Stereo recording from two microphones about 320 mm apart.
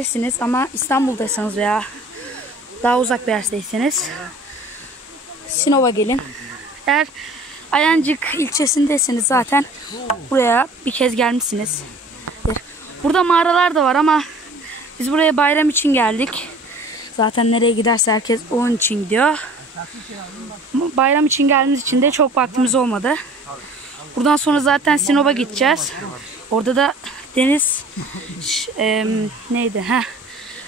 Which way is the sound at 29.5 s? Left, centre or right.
Right.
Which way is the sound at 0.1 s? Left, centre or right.
Centre.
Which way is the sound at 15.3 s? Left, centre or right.
Centre.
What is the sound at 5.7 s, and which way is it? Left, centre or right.
Speech, centre.